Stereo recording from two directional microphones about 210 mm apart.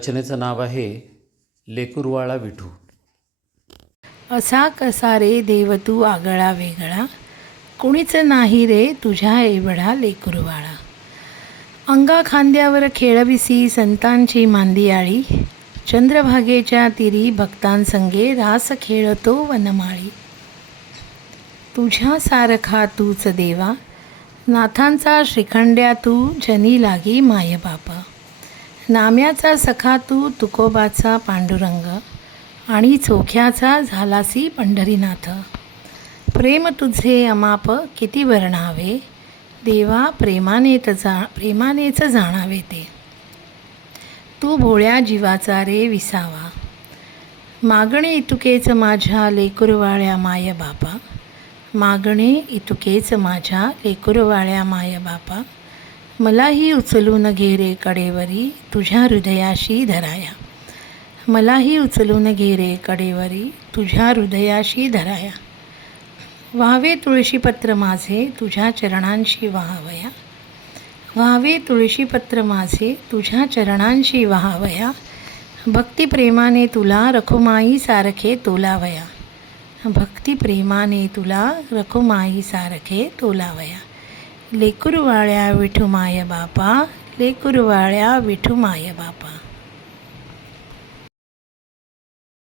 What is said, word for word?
रचनेचं नाव आहे लेकुरवाळा विठू. असा कसा रे देव तू आगळा वेगळा, कुणीच नाही रे तुझ्या एवढा लेकुरवाळा. अंगा खांद्यावर खेळविसी संतांची मांदियाळी, चंद्रभागेच्या तिरी भक्तांसंगे रास खेळतो वनमाळी. तुझ्या सारखा तूच देवा, नाथांचा श्रीखंड्या तू जनी लागी मायबापा. नाम्याचा सखा तू तुकोबाचा पांडुरंग, आणि चोख्याचा झालासी पंढरीनाथ. प्रेम तुझे अमाप किती वर्णावे, देवा प्रेमानेच जा प्रेमानेच जाणावे ते. तू भोळ्या जीवाचा रे विसावा, मागणे इतुकेच माझ्या लेकुरवाळ्या माय बापा. मागणे इतुकेच माझ्या लेकुरवाळ्या माय बापा, मलाही उचलून घे रे कडेवरी तुझ्या हृदयाशी धराया. मलाही उचलून घे रे कडेवरी तुझ्या हृदयाशी धराया. व्हावे तुळशीपत्र माझे तुझ्या चरणांशी वाहावया. व्हावे तुळशीपत्र माझे तुझ्या चरणांशी वाहावया. भक्तिप्रेमाने तुला रखुमाई सारखे तोलावया. भक्तिप्रेमाने तुला रखुमाई सारखे तोलावया. लेकुरवाळ्या विठू माय बापा, लेकुरवाळ्या विठू माय बापा.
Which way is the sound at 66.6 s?
55° right (ahead or behind).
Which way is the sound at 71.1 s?
55° right (ahead or behind).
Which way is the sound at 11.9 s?
60° right (ahead or behind).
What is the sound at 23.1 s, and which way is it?
A woman's voice, 55° right (ahead or behind).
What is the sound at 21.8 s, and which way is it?
Speech, 55° right (ahead or behind).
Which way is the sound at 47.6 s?
60° right (ahead or behind).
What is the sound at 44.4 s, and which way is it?
A woman's voice, 60° right (ahead or behind).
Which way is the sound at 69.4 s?
60° right (ahead or behind).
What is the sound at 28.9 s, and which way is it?
A woman's voice, 55° right (ahead or behind).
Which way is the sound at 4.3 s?
65° right (ahead or behind).